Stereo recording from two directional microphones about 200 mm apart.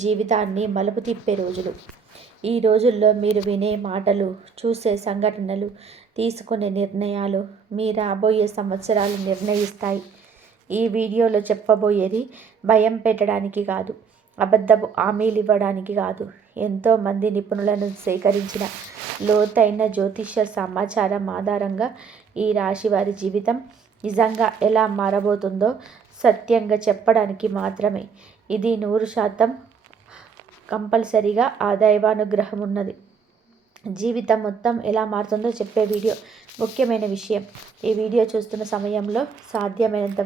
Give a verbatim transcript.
జీవితాన్ని మలుపు తిప్పే రోజులు. ఈ రోజుల్లో మీరు వినే మాటలు, చూసే సంఘటనలు, తీసుకునే నిర్ణయాలు మీ రాబోయే సంవత్సరాలు నిర్ణయిస్తాయి. ఈ వీడియోలో చెప్పబోయేది భయం పెట్టడానికి కాదు, అబద్ధపు హామీలు ఇవ్వడానికి కాదు. ఎంతోమంది నిపుణులను సేకరించిన లోతైన జ్యోతిష్య సమాచారం ఆధారంగా ఈ రాశి వారి జీవితం నిజంగా ఎలా మారబోతుందో సత్యంగా చెప్పడానికి మాత్రమే. ఇది నూరు శాతం కంపల్సరీగా ఆ దైవానుగ్రహం ఉన్నది. జీవితం మొత్తం ఎలా మారుతుందో చెప్పే వీడియో. ముఖ్యమైన విషయం, ఈ వీడియో చూస్తున్న సమయంలో సాధ్యమైనంత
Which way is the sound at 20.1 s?
5° right (ahead or behind).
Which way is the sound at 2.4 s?
30° right (ahead or behind).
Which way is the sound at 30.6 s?
5° right (ahead or behind).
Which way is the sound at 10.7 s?
10° right (ahead or behind).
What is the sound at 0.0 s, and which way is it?
A woman's voice, 35° right (ahead or behind).